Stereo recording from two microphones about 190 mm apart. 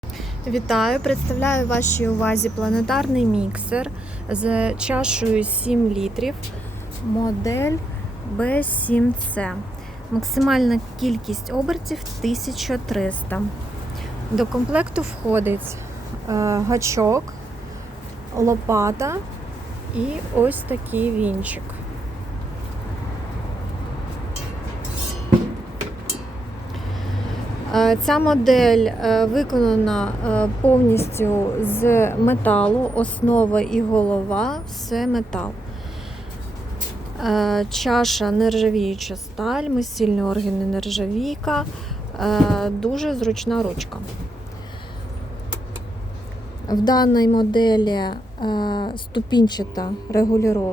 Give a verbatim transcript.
Вітаю! Представляю вашій увазі планетарний міксер з чашею сім літрів, модель бі сім це. Максимальна кількість обертів тисяча триста. До комплекту входить е, гачок, лопата і ось такий вінчик. Ця модель виконана повністю з металу, основа і голова – все метал. Чаша нержавіюча сталь, мисильний орган і нержавійка, дуже зручна ручка. В даній моделі ступінчата регулювання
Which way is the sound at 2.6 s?
Centre (ahead or behind).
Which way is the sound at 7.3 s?
15° left (ahead or behind).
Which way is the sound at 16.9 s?
15° right (ahead or behind).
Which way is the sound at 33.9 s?
5° left (ahead or behind).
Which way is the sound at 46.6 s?
20° left (ahead or behind).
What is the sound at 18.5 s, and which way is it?
Speech, 15° right (ahead or behind).